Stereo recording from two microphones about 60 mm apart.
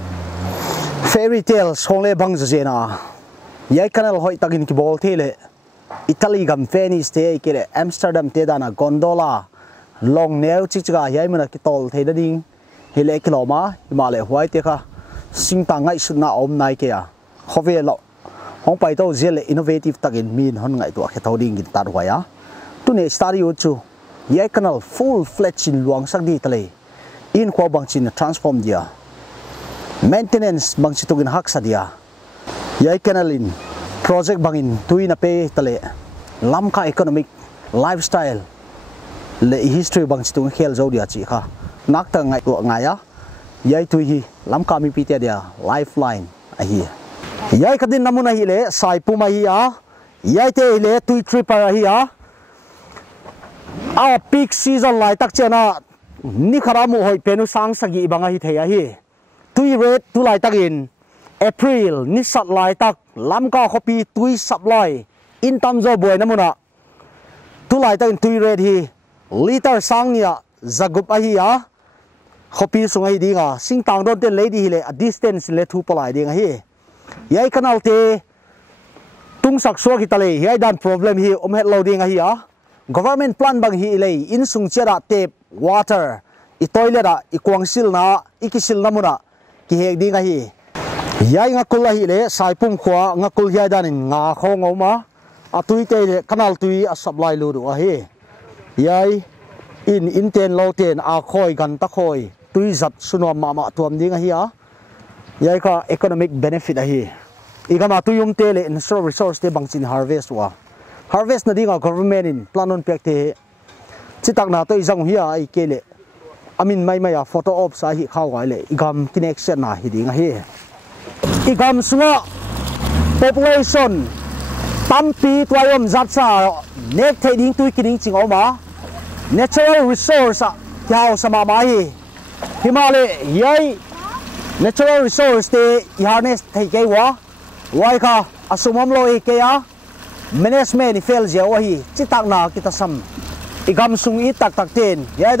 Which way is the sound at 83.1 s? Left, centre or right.
Left.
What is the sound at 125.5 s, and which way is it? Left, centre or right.
Speech, left.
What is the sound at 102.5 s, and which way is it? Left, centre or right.
A man's voice, left.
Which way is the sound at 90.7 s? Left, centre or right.
Left.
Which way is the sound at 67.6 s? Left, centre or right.
Left.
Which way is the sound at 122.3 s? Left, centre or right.
Right.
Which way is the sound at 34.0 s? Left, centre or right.
Left.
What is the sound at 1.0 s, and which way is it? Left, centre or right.
Speech, left.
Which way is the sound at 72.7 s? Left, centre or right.
Left.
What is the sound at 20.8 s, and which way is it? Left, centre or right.
Speech, left.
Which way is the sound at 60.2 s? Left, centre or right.
Left.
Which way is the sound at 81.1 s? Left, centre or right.
Left.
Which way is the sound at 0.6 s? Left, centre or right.
Left.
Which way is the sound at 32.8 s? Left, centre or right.
Left.